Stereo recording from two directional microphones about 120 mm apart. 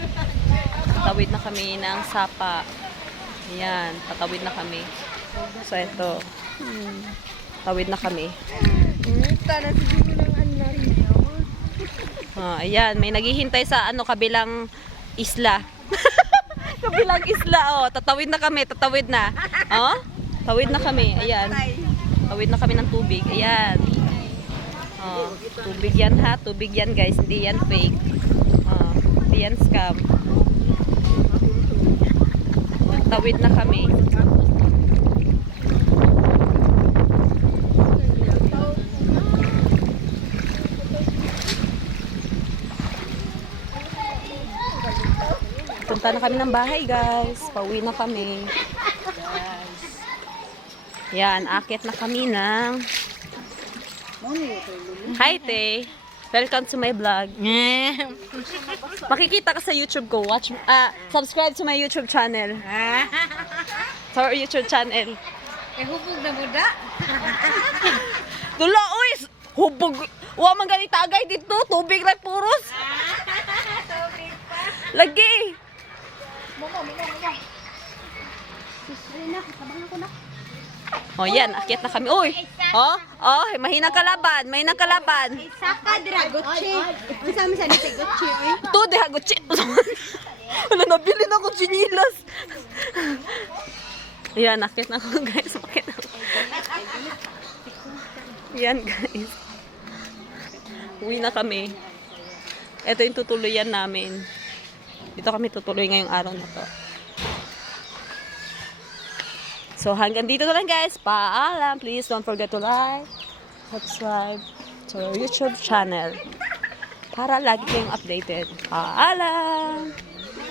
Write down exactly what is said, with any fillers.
Patawid na kami ng Sapa. Ayan, patawid na kami. So, ito. Hmm. Tawid na kami. Ah, ayan, may naghihintay sa ano kabilang isla. Kabilang isla, oh. Tatawid na kami, tatawid na. Oh? Tawid na kami, ayan. Tawid na kami ng tubig, ayan. Oh, tubig yan ha, tubig yan guys, hindi yan fake. Oh, hindi yan scam. Tawid na kami. Punta na kami ng bahay guys. Pauwi na kami. Guys. Yan, akit na kami ng Hi Te. Welcome to my vlog. Makikita ka sa YouTube ko. Watch, uh, subscribe to my YouTube channel. Sa our YouTube channel. Eh, hubog na buda. Dula, uy! Hubog. Huwag man ganit agay dito. Tubig na puros. Tubig pa. Lagi. Momo, momo, momo. Susrina, katabang ako na. Oh, yan. Akit na kami. Uy! Oh, oh, mahinang kalaban. Mahinang kalaban. Saka, dira, Gucci. Ang sami sa nito, Gucci. Ito, dira, Gucci. Wala, nabili na akong chinilas. Yan, akit na ako, guys. Akit na ako. Yan, guys. Uwi na kami. Ito yung tutuloyan namin. Dito kami tutuloy ngayong araw na to. So, hanggang dito na lang guys. Paalam. Please don't forget to like, subscribe to our YouTube channel para lagi kayong updated. Paalam!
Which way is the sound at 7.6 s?
10° left (ahead or behind).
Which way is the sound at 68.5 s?
Centre (ahead or behind).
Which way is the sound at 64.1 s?
5° right (ahead or behind).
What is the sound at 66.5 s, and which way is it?
Speech, 20° right (ahead or behind).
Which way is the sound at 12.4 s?
5° left (ahead or behind).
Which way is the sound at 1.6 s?
Centre (ahead or behind).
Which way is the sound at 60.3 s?
40° left (ahead or behind).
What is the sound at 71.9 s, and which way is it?
A woman's voice, 10° left (ahead or behind).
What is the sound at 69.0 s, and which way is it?
Speech, 10° left (ahead or behind).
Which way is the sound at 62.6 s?
10° left (ahead or behind).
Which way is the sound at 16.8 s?
10° right (ahead or behind).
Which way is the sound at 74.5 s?
20° left (ahead or behind).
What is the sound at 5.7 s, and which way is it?
Speech, 15° left (ahead or behind).